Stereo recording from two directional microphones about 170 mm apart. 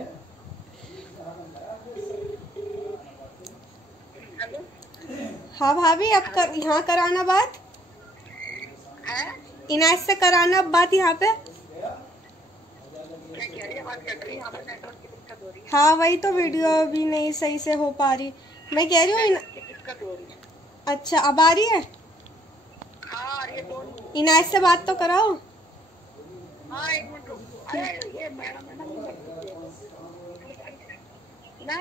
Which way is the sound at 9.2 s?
20° left (ahead or behind).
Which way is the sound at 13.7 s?
20° left (ahead or behind).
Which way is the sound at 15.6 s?
15° left (ahead or behind).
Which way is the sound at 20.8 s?
25° left (ahead or behind).